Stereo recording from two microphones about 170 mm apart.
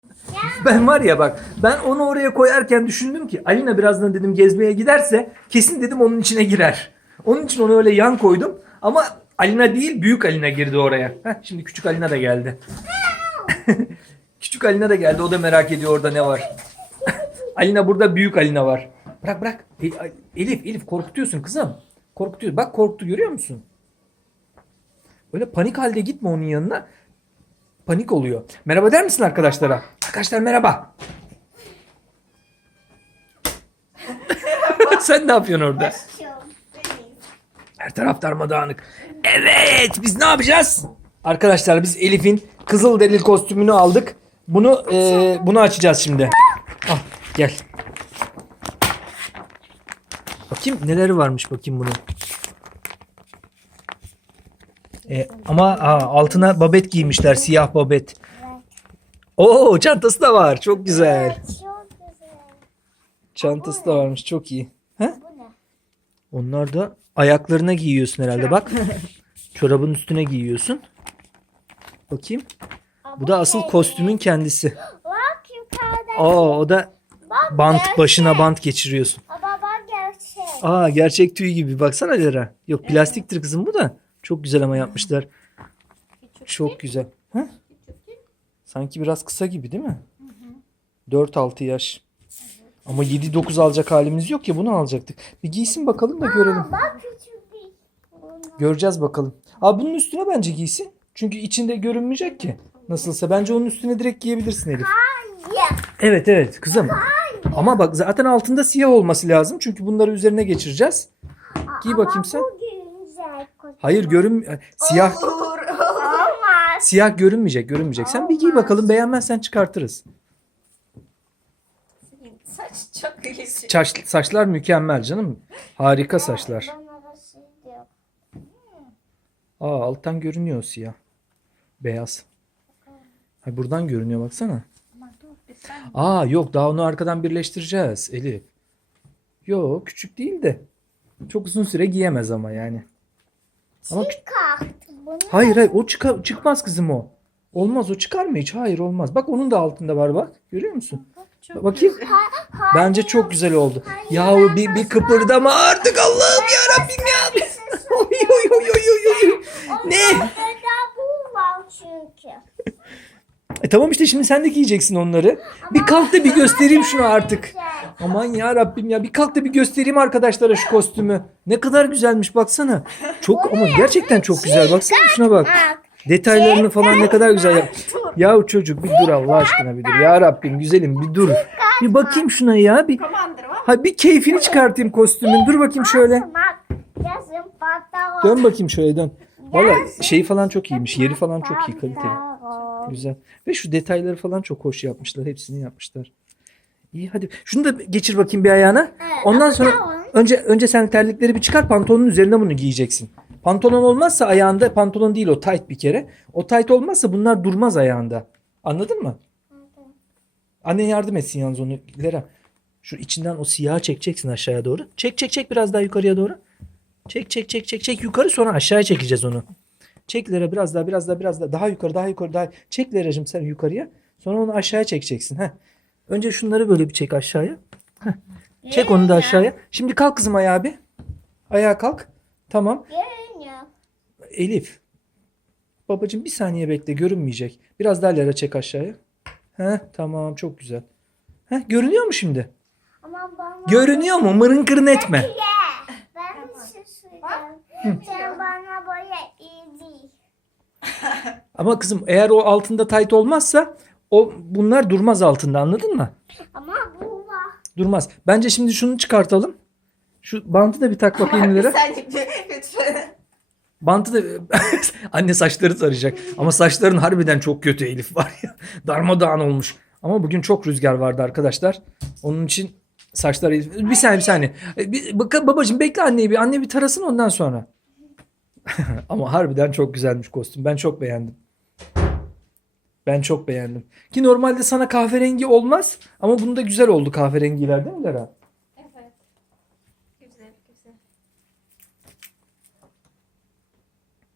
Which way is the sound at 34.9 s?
Centre (ahead or behind).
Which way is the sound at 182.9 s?
45° left (ahead or behind).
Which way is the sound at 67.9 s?
Centre (ahead or behind).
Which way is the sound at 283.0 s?
Centre (ahead or behind).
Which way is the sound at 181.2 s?
10° right (ahead or behind).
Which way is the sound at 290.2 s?
Centre (ahead or behind).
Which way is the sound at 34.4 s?
20° right (ahead or behind).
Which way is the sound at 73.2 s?
Centre (ahead or behind).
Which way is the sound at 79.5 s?
20° right (ahead or behind).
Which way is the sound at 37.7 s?
5° left (ahead or behind).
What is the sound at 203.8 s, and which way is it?
Speech, centre (ahead or behind).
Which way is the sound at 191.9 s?
40° right (ahead or behind).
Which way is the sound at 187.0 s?
5° right (ahead or behind).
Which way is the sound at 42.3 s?
15° right (ahead or behind).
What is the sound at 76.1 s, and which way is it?
Speech, 10° right (ahead or behind).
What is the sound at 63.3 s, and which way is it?
Speech, 5° right (ahead or behind).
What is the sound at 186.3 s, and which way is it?
Speech, centre (ahead or behind).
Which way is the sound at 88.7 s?
Centre (ahead or behind).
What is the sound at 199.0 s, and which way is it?
Speech, 65° right (ahead or behind).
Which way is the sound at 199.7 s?
90° right.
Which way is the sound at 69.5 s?
10° right (ahead or behind).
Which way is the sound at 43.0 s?
Centre (ahead or behind).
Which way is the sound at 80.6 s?
Centre (ahead or behind).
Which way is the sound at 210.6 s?
Centre (ahead or behind).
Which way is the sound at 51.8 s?
5° right (ahead or behind).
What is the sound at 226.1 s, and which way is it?
A man's voice, 15° right (ahead or behind).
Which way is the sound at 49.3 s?
5° right (ahead or behind).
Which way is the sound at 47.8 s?
40° right (ahead or behind).